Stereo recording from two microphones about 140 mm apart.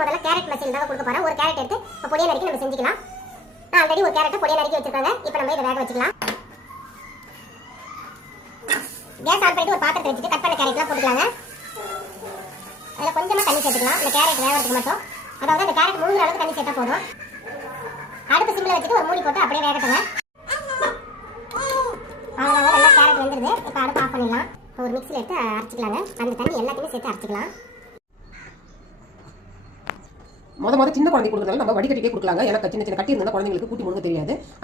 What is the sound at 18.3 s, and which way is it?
A woman's voice, 10° left (ahead or behind).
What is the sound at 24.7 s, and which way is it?
Speech, 15° right (ahead or behind).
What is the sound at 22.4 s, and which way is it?
Cat, 15° left (ahead or behind).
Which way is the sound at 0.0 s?
5° right (ahead or behind).